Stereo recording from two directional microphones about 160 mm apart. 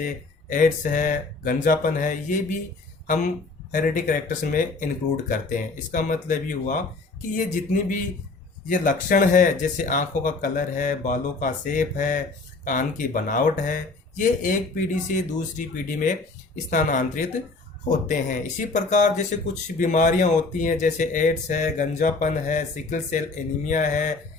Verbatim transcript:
Ads है, गंजापन है, ये भी हम हेरेडिक कैरेक्टर्स में इंक्लूड करते हैं। इसका मतलब ये हुआ कि ये जितनी भी ये लक्षण है, जैसे आँखों का कलर है, बालों का शेप है, कान की बनावट है, ये एक पीढ़ी से दूसरी पीढ़ी में स्थानांतरित होते हैं। इसी प्रकार जैसे कुछ बीमारियां होती हैं, जैसे एड्स है, गंजापन है, सिकल सेल एनीमिया है,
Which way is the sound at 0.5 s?
55° left (ahead or behind).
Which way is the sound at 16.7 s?
55° left (ahead or behind).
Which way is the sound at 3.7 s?
55° left (ahead or behind).